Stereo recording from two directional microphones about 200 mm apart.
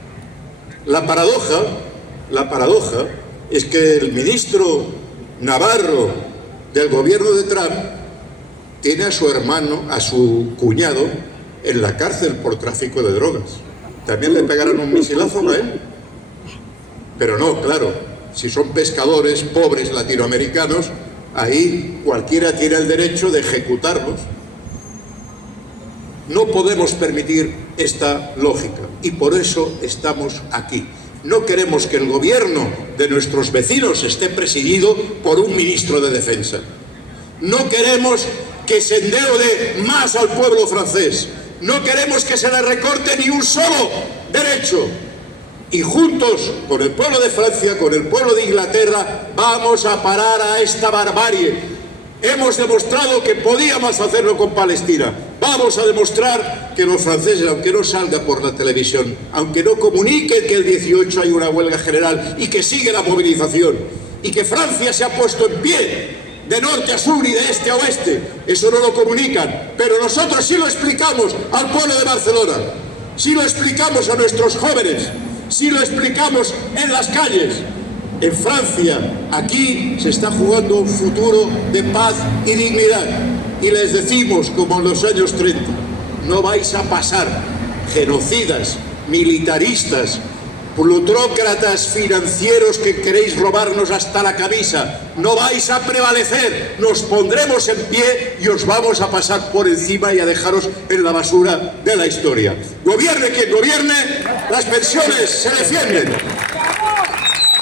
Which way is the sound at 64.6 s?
20° left (ahead or behind).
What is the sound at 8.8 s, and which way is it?
A man's voice, 20° left (ahead or behind).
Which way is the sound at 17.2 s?
20° left (ahead or behind).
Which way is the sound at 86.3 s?
20° left (ahead or behind).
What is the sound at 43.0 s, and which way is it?
A man's voice, 20° left (ahead or behind).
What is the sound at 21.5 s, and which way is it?
A man's voice, 20° left (ahead or behind).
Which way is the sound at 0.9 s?
20° left (ahead or behind).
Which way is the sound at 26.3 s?
20° left (ahead or behind).